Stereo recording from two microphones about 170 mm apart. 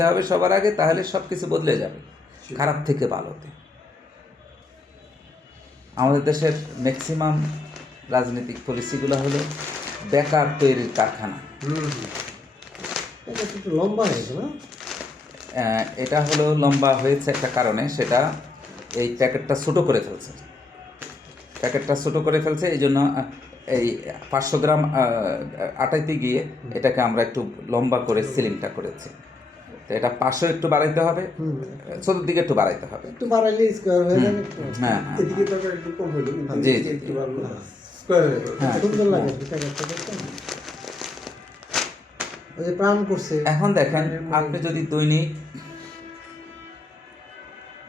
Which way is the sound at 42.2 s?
10° right (ahead or behind).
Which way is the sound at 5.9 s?
20° right (ahead or behind).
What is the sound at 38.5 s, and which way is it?
A man's voice, 15° right (ahead or behind).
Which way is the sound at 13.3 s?
20° right (ahead or behind).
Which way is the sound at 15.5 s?
15° right (ahead or behind).